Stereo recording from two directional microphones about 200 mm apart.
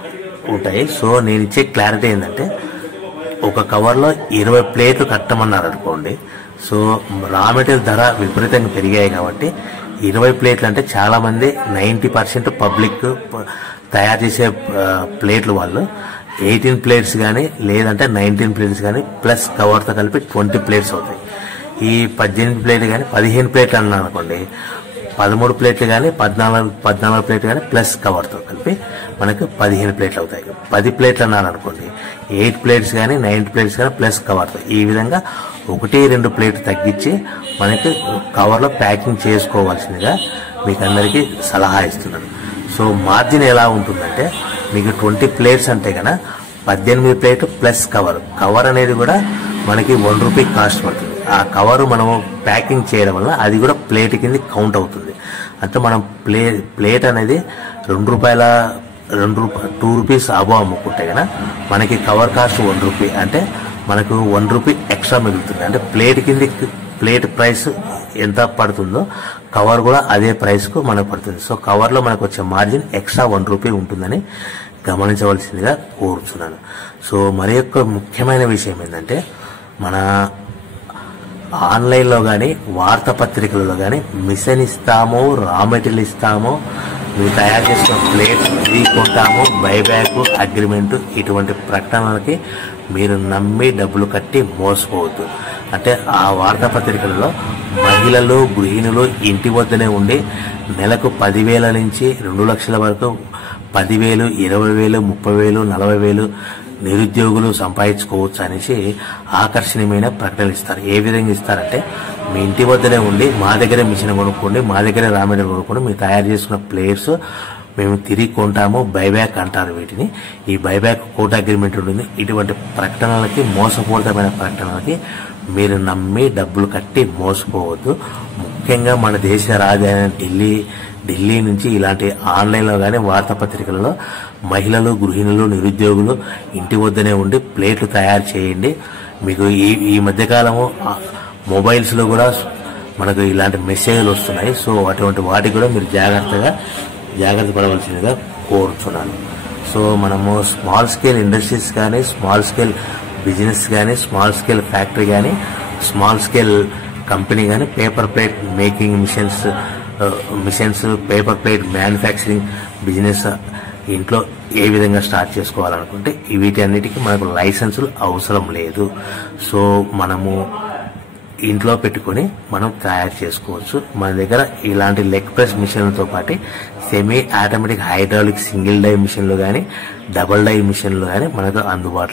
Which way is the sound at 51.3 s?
15° left (ahead or behind).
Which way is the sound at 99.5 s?
15° left (ahead or behind).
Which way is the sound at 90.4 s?
10° left (ahead or behind).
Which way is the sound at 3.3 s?
15° left (ahead or behind).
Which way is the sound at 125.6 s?
20° left (ahead or behind).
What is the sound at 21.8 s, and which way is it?
A man's voice, 15° left (ahead or behind).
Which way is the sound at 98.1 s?
15° left (ahead or behind).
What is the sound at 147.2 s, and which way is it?
A man's voice, 40° left (ahead or behind).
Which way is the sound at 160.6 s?
15° left (ahead or behind).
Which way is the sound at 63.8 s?
15° left (ahead or behind).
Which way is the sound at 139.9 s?
20° left (ahead or behind).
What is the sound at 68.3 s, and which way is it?
A man's voice, 15° left (ahead or behind).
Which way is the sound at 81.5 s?
20° left (ahead or behind).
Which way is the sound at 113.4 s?
20° left (ahead or behind).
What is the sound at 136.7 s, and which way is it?
Speech, 20° left (ahead or behind).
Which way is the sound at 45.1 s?
15° left (ahead or behind).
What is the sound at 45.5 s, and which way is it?
A man's voice, 15° left (ahead or behind).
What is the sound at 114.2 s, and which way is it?
A man's voice, 15° left (ahead or behind).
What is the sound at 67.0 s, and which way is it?
A man's voice, 15° left (ahead or behind).